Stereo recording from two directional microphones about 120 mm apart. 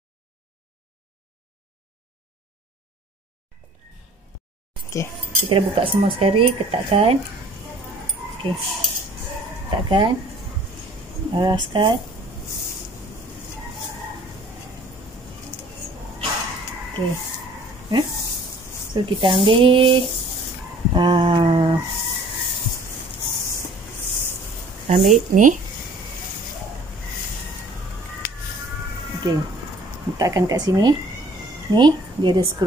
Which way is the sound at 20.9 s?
40° right (ahead or behind).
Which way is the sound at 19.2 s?
45° right (ahead or behind).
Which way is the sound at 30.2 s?
30° right (ahead or behind).